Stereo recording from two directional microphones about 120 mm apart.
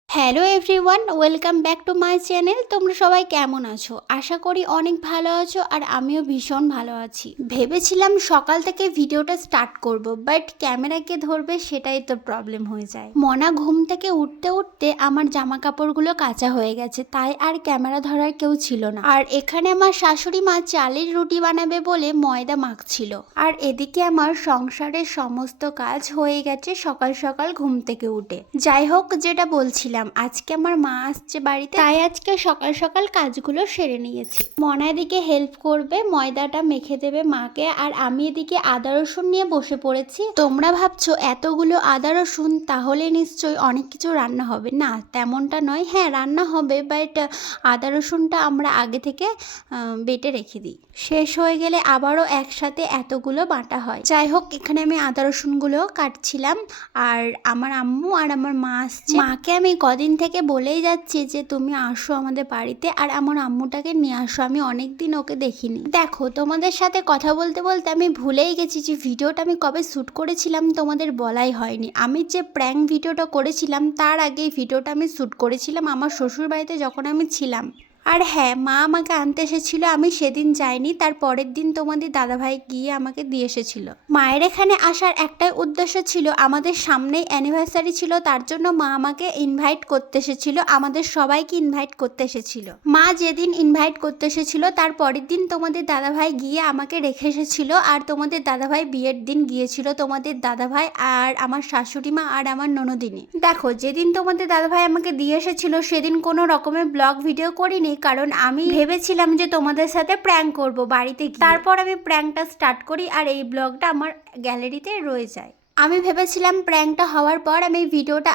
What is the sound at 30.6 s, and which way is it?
A woman's voice, 40° right (ahead or behind).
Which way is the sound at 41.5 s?
40° right (ahead or behind).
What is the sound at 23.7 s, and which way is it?
Speech, 30° right (ahead or behind).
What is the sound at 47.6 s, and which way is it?
Speech, 45° right (ahead or behind).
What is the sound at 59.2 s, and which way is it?
Speech, 50° right (ahead or behind).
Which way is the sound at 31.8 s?
90° right.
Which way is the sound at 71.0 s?
35° right (ahead or behind).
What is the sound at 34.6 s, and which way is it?
A woman's voice, 50° right (ahead or behind).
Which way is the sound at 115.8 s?
40° right (ahead or behind).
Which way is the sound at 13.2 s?
50° right (ahead or behind).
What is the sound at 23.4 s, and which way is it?
A woman's voice, 35° right (ahead or behind).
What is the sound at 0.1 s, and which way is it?
A woman's voice, 55° right (ahead or behind).